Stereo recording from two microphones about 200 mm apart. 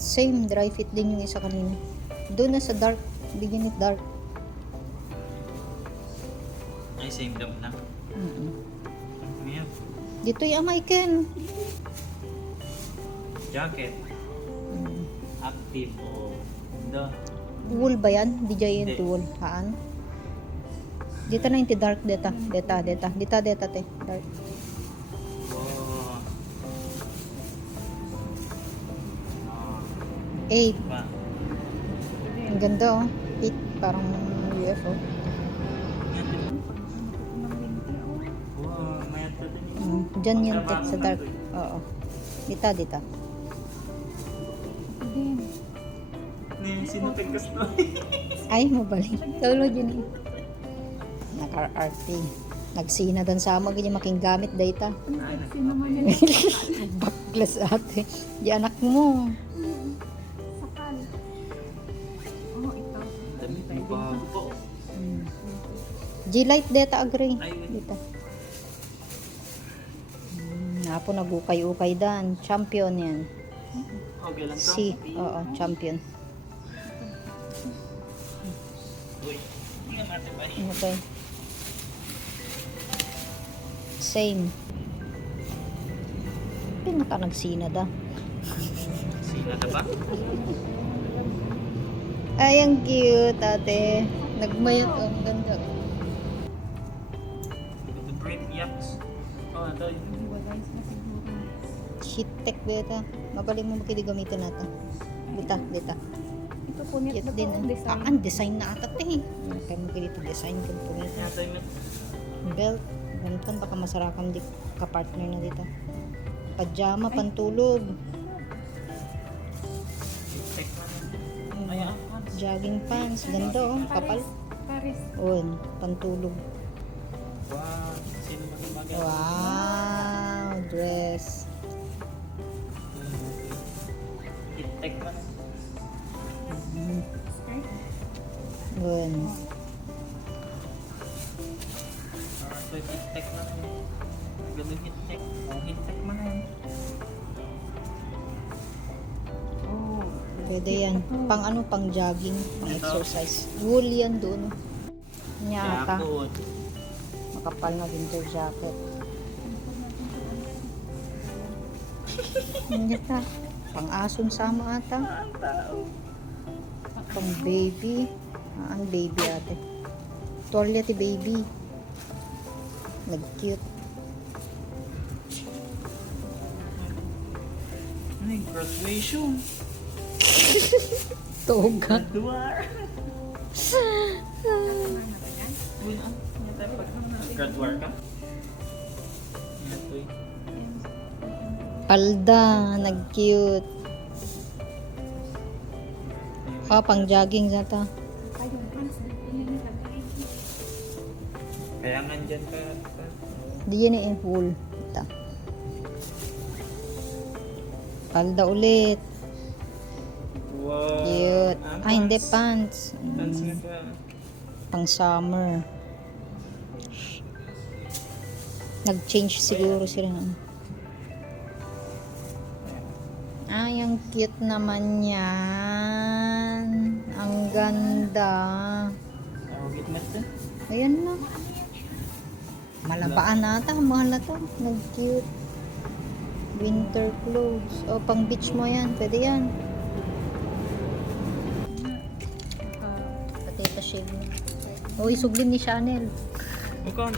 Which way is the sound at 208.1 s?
25° right (ahead or behind).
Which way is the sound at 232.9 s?
20° right (ahead or behind).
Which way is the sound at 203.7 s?
15° right (ahead or behind).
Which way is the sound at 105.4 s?
15° right (ahead or behind).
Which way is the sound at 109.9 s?
5° left (ahead or behind).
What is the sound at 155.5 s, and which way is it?
Speech, centre (ahead or behind).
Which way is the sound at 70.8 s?
5° right (ahead or behind).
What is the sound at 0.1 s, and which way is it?
A woman's voice, 15° right (ahead or behind).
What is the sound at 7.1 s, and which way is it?
Speech, centre (ahead or behind).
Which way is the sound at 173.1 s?
15° right (ahead or behind).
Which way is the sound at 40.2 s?
10° right (ahead or behind).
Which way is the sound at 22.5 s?
10° right (ahead or behind).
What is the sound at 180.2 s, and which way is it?
Music, 25° right (ahead or behind).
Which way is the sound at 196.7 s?
30° right (ahead or behind).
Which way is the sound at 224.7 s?
15° right (ahead or behind).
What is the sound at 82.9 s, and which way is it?
Music, 5° left (ahead or behind).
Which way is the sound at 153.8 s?
20° right (ahead or behind).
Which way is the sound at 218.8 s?
30° right (ahead or behind).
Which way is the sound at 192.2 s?
25° right (ahead or behind).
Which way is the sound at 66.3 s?
15° right (ahead or behind).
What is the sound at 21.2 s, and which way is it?
A woman's voice, 10° right (ahead or behind).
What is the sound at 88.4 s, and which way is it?
Rub, 5° left (ahead or behind).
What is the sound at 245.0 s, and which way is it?
A woman's voice, 15° right (ahead or behind).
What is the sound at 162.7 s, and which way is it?
A woman's voice, 15° right (ahead or behind).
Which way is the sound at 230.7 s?
15° right (ahead or behind).